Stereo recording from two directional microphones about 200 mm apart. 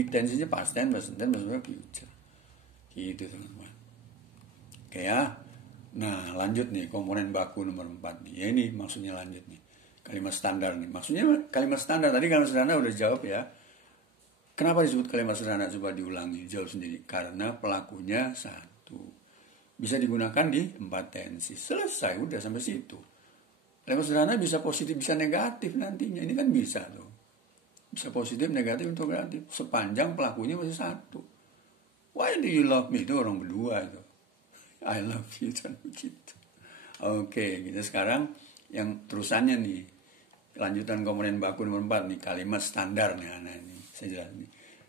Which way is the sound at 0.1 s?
40° left (ahead or behind).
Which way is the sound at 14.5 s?
40° left (ahead or behind).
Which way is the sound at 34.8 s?
40° left (ahead or behind).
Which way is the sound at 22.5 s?
40° left (ahead or behind).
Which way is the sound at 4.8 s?
40° left (ahead or behind).